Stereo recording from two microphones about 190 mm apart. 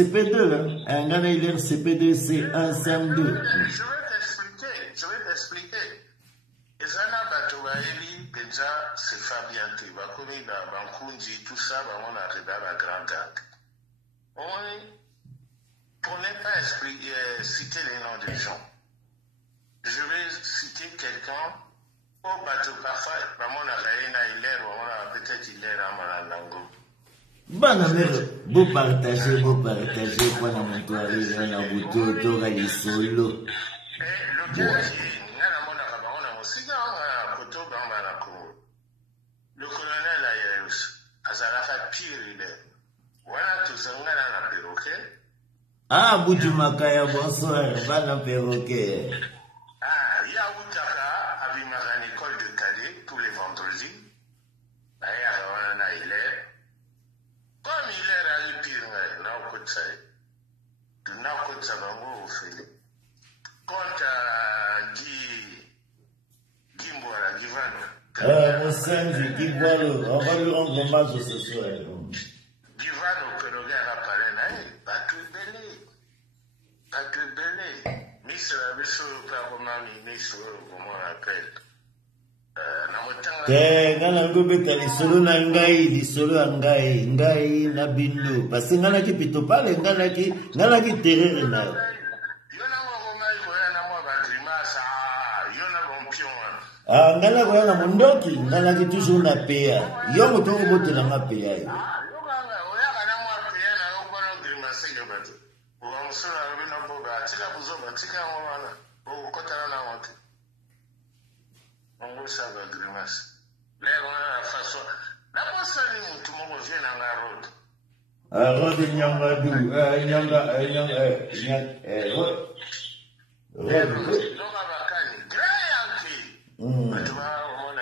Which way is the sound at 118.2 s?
Centre (ahead or behind).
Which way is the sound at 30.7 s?
25° left (ahead or behind).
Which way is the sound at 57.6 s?
30° left (ahead or behind).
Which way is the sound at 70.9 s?
50° right (ahead or behind).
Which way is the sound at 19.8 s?
30° left (ahead or behind).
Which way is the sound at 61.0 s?
30° left (ahead or behind).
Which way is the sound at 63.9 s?
30° left (ahead or behind).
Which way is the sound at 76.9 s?
30° left (ahead or behind).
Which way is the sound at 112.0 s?
25° left (ahead or behind).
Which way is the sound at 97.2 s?
40° right (ahead or behind).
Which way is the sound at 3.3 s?
25° left (ahead or behind).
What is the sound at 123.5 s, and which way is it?
Chuckle, 30° left (ahead or behind).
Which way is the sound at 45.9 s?
10° left (ahead or behind).